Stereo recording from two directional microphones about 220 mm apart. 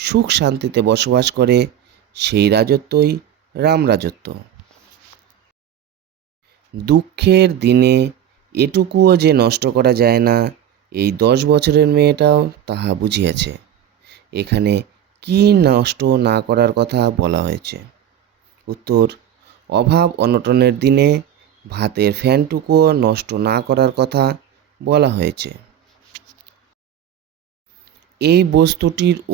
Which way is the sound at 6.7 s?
50° right (ahead or behind).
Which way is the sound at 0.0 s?
50° right (ahead or behind).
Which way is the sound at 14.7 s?
50° right (ahead or behind).